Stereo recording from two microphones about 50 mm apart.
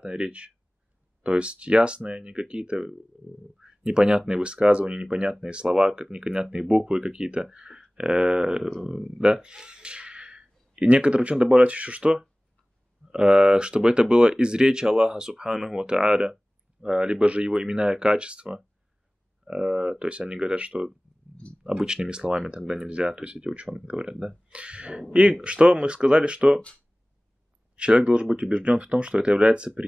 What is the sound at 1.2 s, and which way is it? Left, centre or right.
Speech, right.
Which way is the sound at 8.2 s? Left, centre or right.
Centre.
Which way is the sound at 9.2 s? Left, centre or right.
Centre.